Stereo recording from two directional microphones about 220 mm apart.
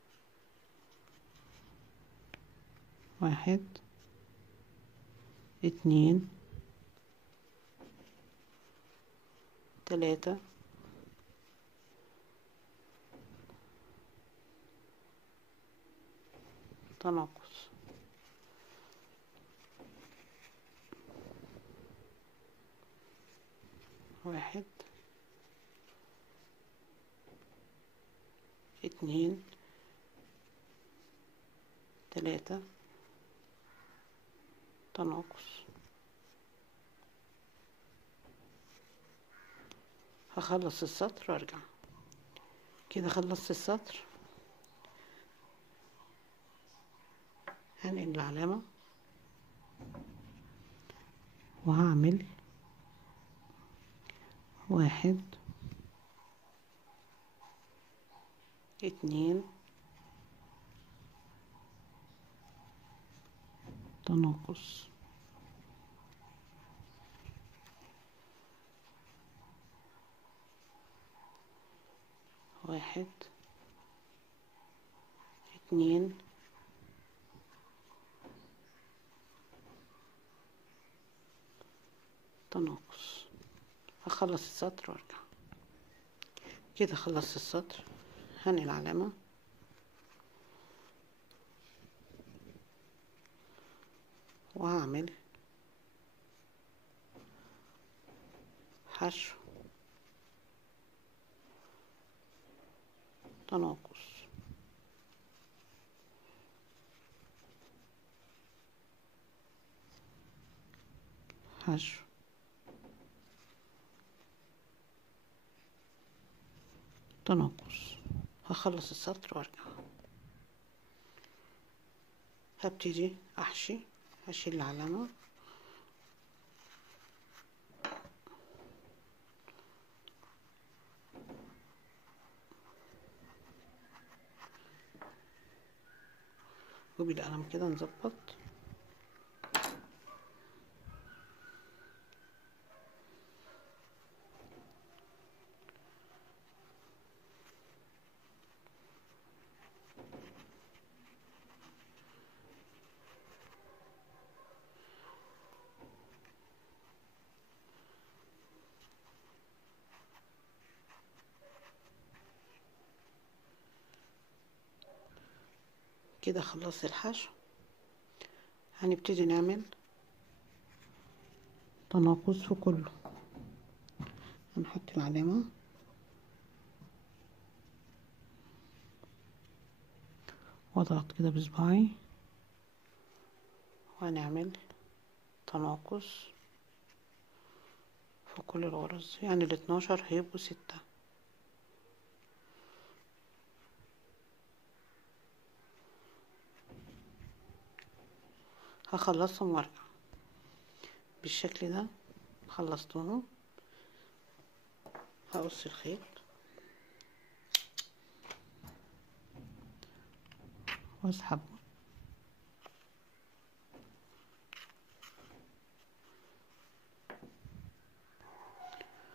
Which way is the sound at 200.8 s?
25° right (ahead or behind).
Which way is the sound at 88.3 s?
25° right (ahead or behind).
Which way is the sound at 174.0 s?
25° right (ahead or behind).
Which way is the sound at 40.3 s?
25° right (ahead or behind).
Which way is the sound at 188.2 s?
25° right (ahead or behind).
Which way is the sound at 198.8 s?
25° right (ahead or behind).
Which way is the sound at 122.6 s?
25° right (ahead or behind).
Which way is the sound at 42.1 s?
30° right (ahead or behind).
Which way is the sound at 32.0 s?
25° right (ahead or behind).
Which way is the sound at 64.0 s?
25° right (ahead or behind).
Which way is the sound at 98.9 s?
30° right (ahead or behind).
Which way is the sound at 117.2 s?
25° right (ahead or behind).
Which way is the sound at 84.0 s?
25° right (ahead or behind).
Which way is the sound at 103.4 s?
25° right (ahead or behind).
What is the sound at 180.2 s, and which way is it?
Speech, 25° right (ahead or behind).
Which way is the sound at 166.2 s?
30° right (ahead or behind).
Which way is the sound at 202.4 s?
25° right (ahead or behind).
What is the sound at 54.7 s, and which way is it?
Speech, 25° right (ahead or behind).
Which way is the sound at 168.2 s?
25° right (ahead or behind).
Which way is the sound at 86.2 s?
30° right (ahead or behind).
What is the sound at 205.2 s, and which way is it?
Speech, 25° right (ahead or behind).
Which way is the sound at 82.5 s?
25° right (ahead or behind).